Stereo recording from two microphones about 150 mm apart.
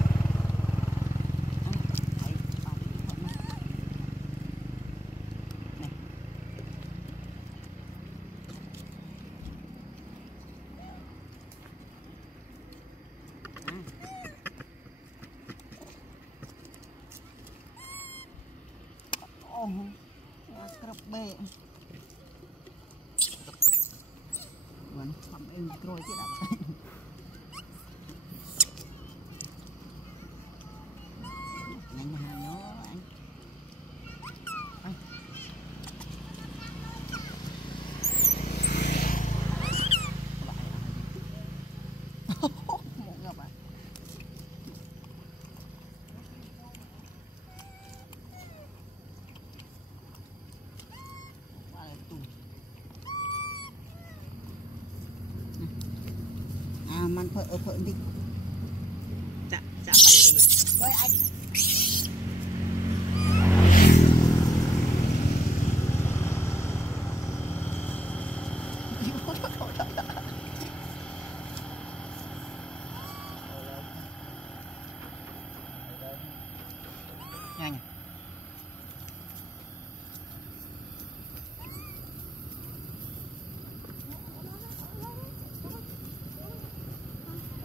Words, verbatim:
Cặp bê vẫn làm em rồi chứ đã anh mà nó anh anh một gặp bạnมันเผอเผอดิจะจะไปกันเลยเฮ้ยไอ้nhanh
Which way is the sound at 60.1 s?
5° right (ahead or behind).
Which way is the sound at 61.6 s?
75° right (ahead or behind).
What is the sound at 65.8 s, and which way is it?
Vehicle, 15° left (ahead or behind).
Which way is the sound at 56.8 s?
35° left (ahead or behind).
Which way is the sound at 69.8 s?
15° left (ahead or behind).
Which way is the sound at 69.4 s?
5° left (ahead or behind).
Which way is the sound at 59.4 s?
20° right (ahead or behind).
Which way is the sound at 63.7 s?
60° left (ahead or behind).